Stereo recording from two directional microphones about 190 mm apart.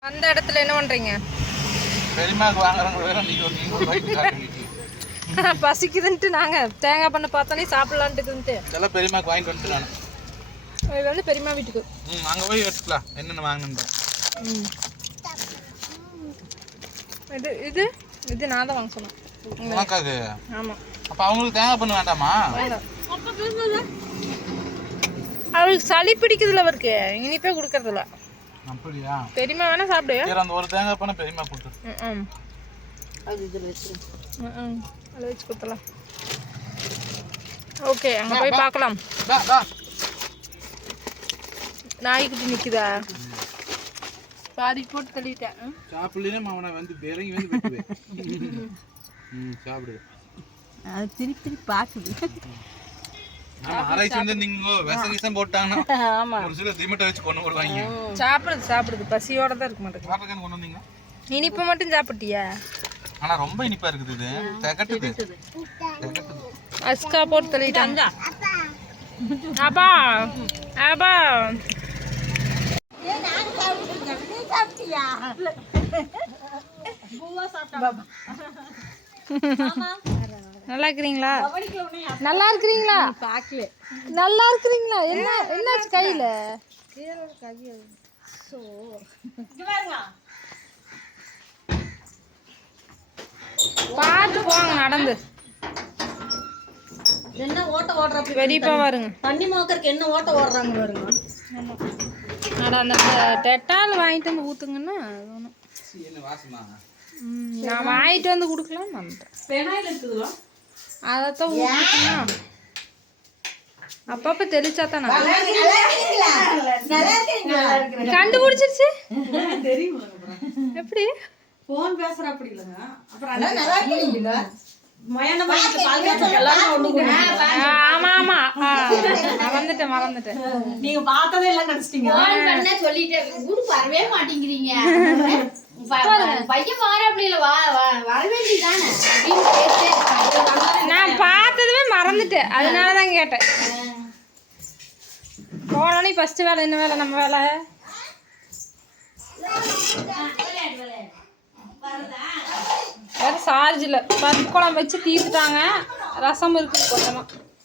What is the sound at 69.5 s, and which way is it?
Speech, 5° right (ahead or behind).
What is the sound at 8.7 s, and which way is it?
Speech, 50° right (ahead or behind).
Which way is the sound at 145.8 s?
15° right (ahead or behind).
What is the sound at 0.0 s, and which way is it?
Speech, centre (ahead or behind).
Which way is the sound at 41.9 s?
5° right (ahead or behind).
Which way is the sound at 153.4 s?
Centre (ahead or behind).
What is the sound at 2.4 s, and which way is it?
Speech, 5° right (ahead or behind).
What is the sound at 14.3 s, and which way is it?
Crumpling, 20° right (ahead or behind).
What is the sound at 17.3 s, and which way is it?
Speech, 5° right (ahead or behind).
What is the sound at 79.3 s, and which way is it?
A child's voice, centre (ahead or behind).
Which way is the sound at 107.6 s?
15° right (ahead or behind).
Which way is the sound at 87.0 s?
40° right (ahead or behind).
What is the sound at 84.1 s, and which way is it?
A woman's voice, 20° right (ahead or behind).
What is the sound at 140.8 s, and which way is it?
A woman's voice, 5° right (ahead or behind).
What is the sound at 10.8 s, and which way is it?
Speech, 15° right (ahead or behind).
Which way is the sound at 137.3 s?
10° right (ahead or behind).